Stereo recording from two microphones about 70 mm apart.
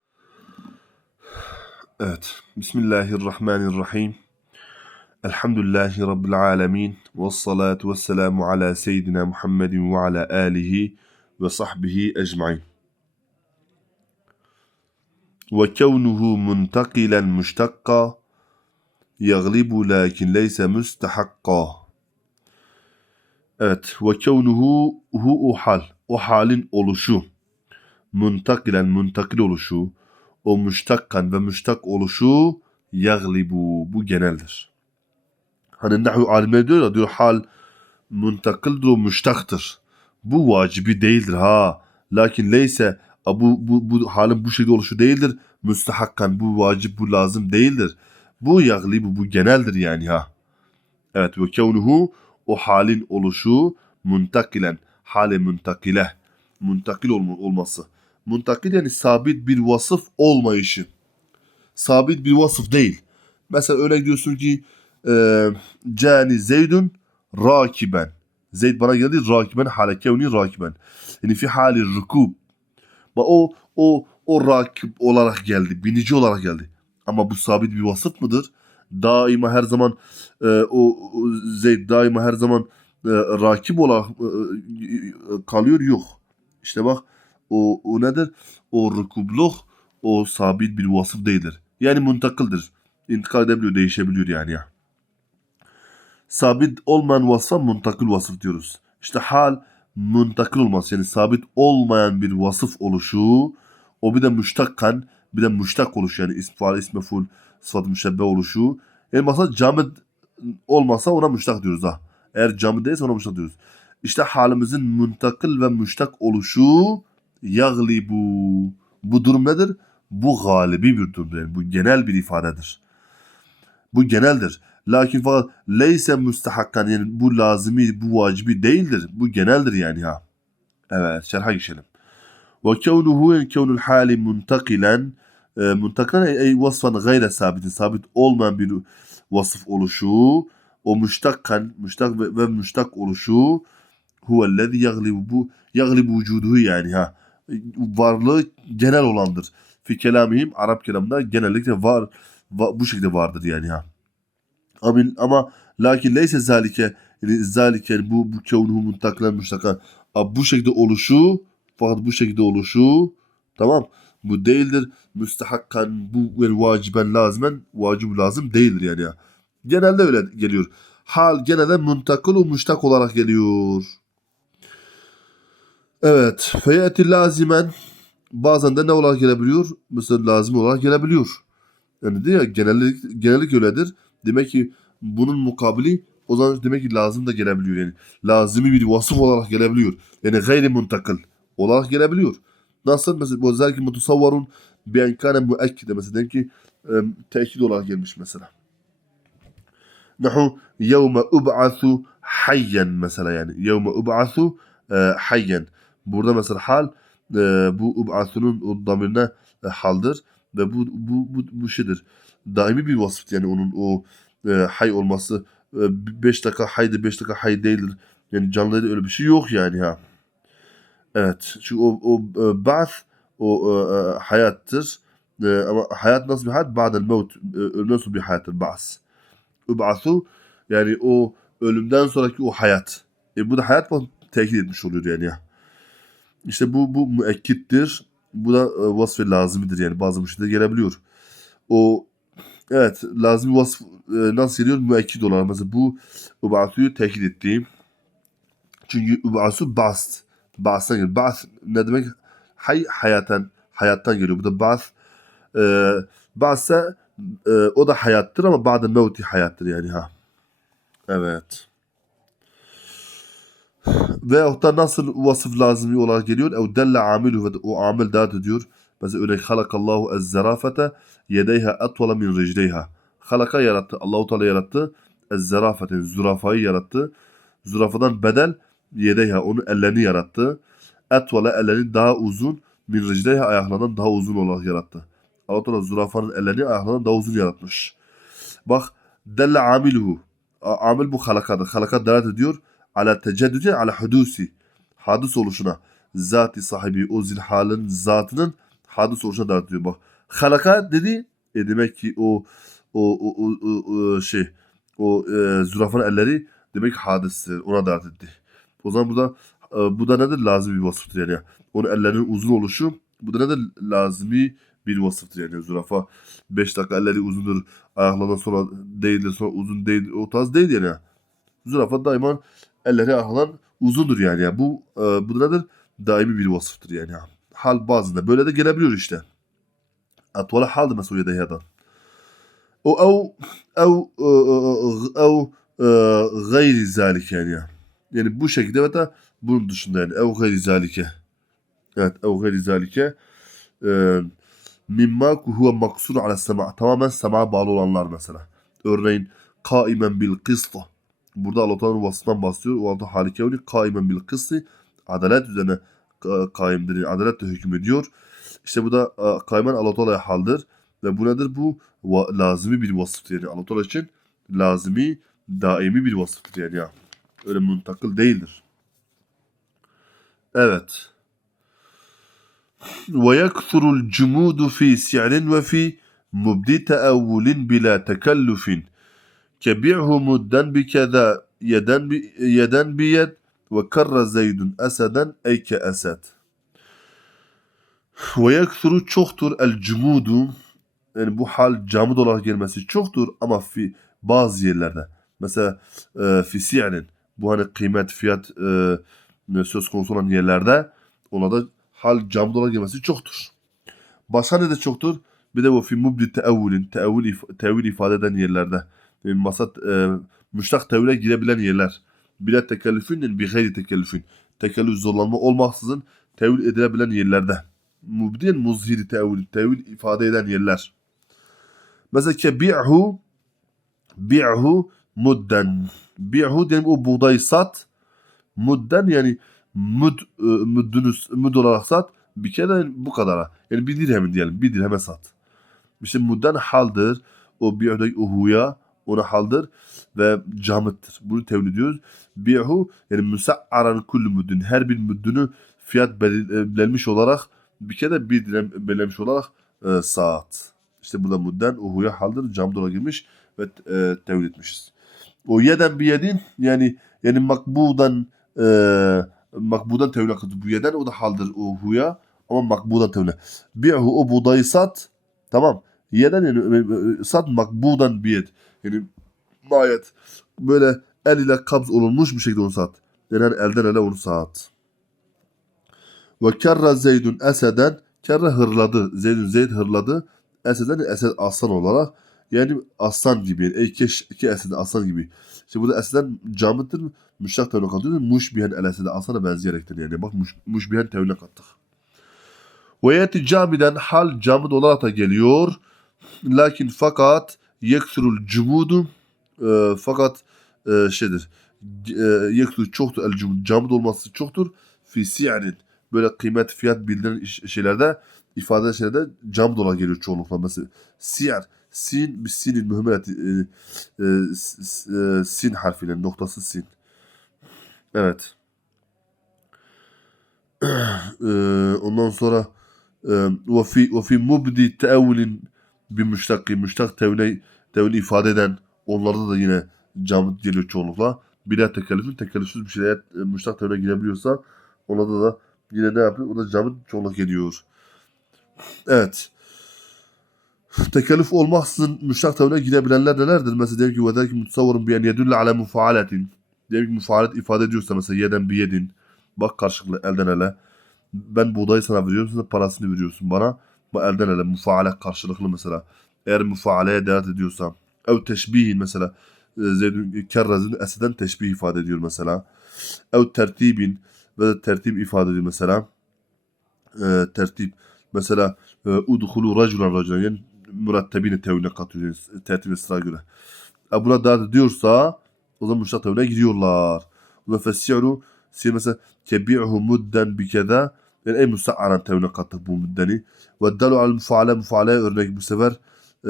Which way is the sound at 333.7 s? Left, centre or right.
Left.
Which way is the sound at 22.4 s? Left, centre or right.
Left.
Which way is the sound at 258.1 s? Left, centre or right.
Left.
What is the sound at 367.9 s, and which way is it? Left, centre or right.
Speech, right.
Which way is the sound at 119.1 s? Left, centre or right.
Left.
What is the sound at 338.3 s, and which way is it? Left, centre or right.
A man's voice, left.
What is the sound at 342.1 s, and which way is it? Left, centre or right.
Mantra, left.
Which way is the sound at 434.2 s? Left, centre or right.
Centre.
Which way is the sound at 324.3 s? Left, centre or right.
Left.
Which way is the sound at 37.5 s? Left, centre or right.
Left.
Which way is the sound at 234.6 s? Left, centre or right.
Left.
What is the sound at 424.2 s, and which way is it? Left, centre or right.
Speech, left.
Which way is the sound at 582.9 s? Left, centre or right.
Left.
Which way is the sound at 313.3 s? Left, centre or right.
Centre.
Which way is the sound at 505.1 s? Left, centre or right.
Right.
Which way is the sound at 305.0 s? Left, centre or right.
Left.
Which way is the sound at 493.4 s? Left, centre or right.
Centre.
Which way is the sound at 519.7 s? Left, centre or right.
Left.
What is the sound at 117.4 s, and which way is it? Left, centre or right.
Speech, left.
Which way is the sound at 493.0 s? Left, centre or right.
Centre.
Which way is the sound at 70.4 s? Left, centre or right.
Left.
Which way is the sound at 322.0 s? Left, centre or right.
Centre.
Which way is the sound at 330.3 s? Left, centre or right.
Left.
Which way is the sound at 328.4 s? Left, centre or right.
Left.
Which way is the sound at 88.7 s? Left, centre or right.
Centre.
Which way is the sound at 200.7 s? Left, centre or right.
Right.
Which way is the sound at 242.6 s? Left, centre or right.
Left.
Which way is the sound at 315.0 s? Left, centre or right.
Left.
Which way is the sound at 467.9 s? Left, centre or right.
Left.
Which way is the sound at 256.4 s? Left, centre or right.
Left.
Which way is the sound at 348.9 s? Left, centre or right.
Centre.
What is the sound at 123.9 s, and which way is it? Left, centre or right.
Speech, left.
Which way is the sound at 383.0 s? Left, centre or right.
Centre.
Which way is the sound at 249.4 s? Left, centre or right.
Left.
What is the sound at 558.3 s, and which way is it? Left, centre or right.
Speech, left.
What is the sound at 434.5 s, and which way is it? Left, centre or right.
Speech, left.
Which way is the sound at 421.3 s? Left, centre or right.
Left.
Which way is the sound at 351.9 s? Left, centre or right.
Left.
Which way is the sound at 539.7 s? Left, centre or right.
Left.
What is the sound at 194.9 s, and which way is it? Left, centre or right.
Speech, left.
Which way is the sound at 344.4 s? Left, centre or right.
Left.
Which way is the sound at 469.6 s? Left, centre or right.
Centre.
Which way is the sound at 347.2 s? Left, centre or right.
Right.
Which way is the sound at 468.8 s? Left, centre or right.
Centre.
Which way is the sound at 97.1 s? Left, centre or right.
Left.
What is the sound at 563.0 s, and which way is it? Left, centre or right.
Speech, left.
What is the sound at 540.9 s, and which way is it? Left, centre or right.
Speech, left.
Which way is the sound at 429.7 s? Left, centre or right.
Left.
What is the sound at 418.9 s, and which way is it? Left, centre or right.
Speech, right.